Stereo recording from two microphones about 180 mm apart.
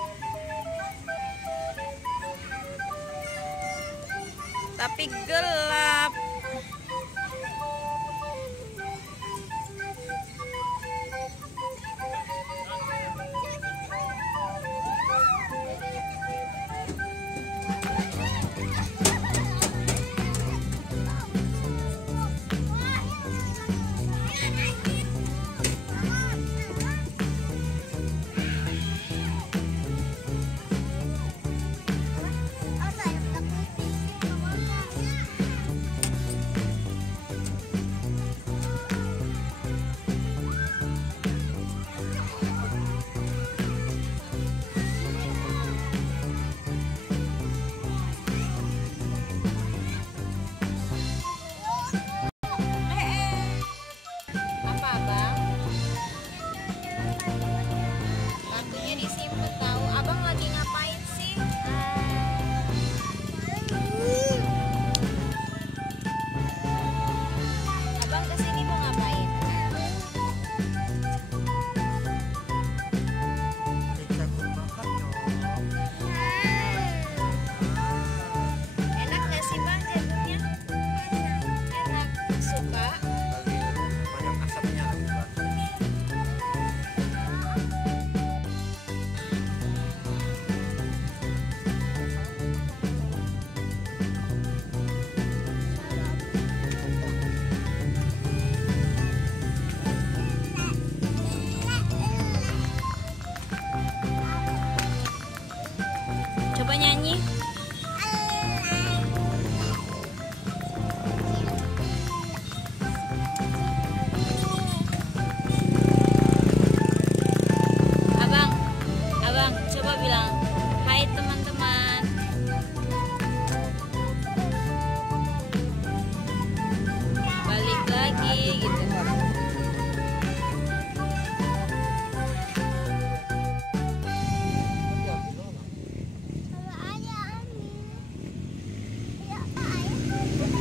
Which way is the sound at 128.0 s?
25° right (ahead or behind).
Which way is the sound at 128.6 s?
Centre (ahead or behind).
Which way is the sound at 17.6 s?
Centre (ahead or behind).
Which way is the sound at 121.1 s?
Centre (ahead or behind).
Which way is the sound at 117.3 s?
Centre (ahead or behind).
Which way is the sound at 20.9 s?
Centre (ahead or behind).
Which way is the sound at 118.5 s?
Centre (ahead or behind).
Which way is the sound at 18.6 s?
45° right (ahead or behind).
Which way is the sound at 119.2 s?
35° right (ahead or behind).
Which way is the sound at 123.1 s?
Centre (ahead or behind).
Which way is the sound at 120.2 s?
Centre (ahead or behind).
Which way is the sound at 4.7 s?
5° right (ahead or behind).